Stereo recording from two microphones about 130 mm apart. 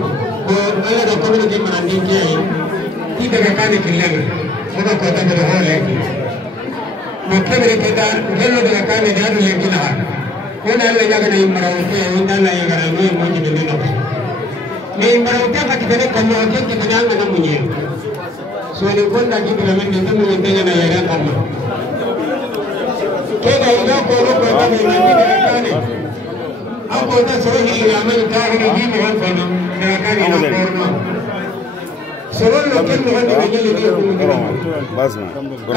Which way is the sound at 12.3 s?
25° right (ahead or behind).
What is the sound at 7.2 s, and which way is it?
A man's voice, 15° right (ahead or behind).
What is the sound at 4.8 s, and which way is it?
Speech, 35° right (ahead or behind).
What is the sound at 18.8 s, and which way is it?
A man's voice, 20° right (ahead or behind).